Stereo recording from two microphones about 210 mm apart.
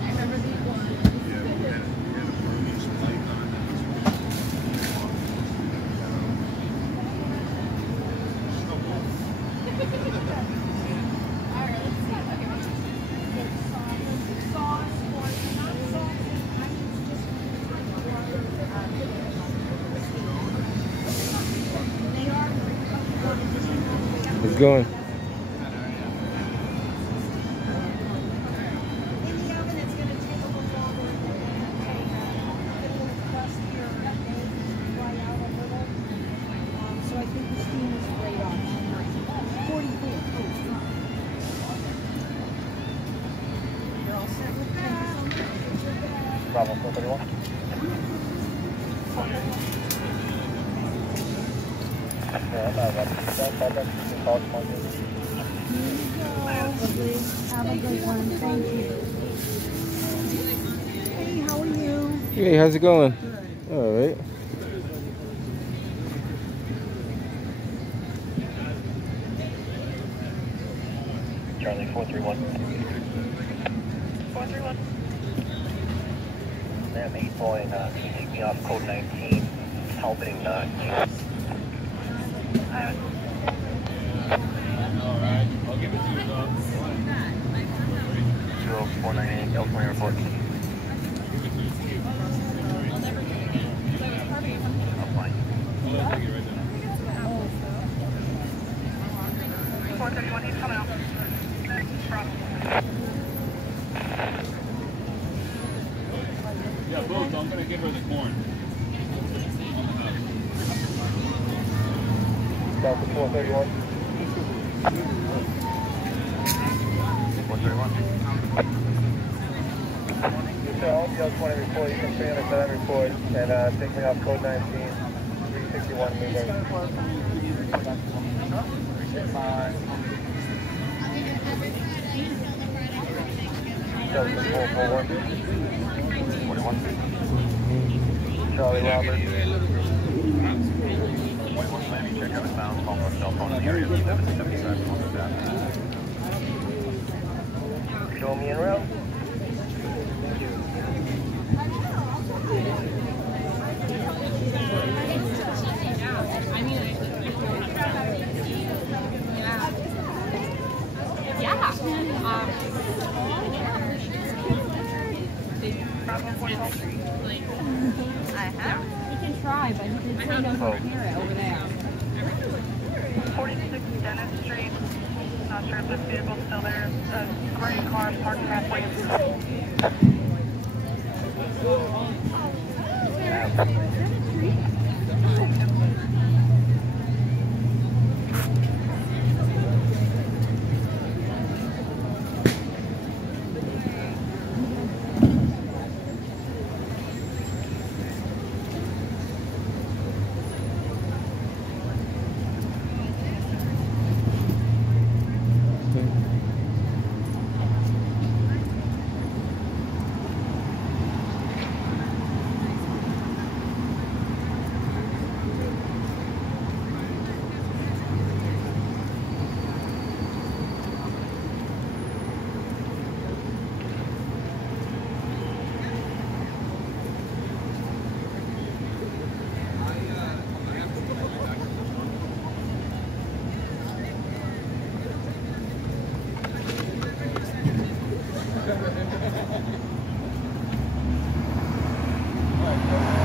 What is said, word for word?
It's going. Bravo, four thirty-one. Yeah, no, that's Have a good one. Thank you. Hey, how are you? Hey, how's it going? Good. All right. Charlie, four three one. four three one. Sam eight boy, uh, can you take me off code nineteen, helping nine. Alright, I'll give it to you, dog. two oh four nine eight, L twenty report. I'm fine. four thirty-one, he's coming out. Yeah, both. I'm going to give her the corn. Delta four thirty-one. four thirty-one. Just uh, all the L twenty report, you can stay on the seven report and uh, take me off code nineteen, three sixty-one. Delta four forty-one. forty-one. Charlie Robert. forty-one Miami, check out his sound, call for cell phone in the area, seven seventy-five, call for that. Show me in route. Yeah. Um, I have. He can try, but he did say no to hear it over there. forty-six Dennis Street. Not sure if this vehicle's still there. A gray car parked halfway.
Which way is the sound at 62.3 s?
5° left (ahead or behind).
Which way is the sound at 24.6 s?
10° left (ahead or behind).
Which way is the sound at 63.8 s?
15° left (ahead or behind).